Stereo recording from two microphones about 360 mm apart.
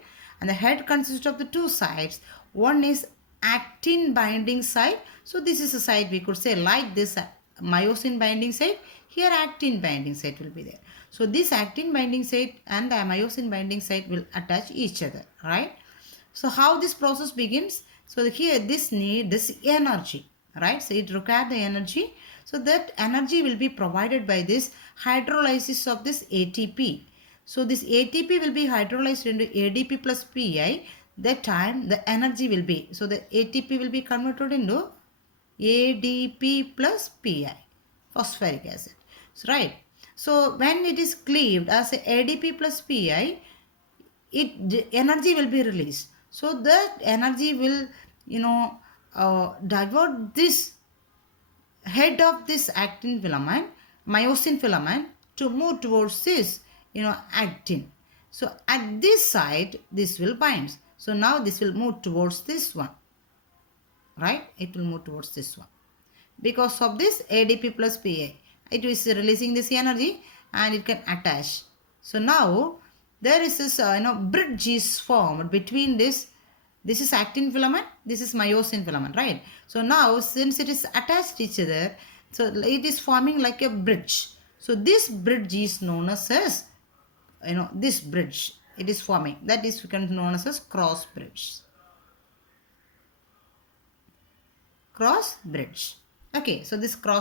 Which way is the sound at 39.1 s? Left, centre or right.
Left.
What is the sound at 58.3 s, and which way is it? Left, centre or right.
A woman's voice, left.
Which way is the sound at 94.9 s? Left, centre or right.
Left.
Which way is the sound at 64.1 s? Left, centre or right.
Left.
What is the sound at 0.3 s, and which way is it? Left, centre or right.
A woman's voice, left.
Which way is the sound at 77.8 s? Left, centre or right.
Left.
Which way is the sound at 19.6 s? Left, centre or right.
Left.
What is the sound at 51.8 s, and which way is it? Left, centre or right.
A woman's voice, left.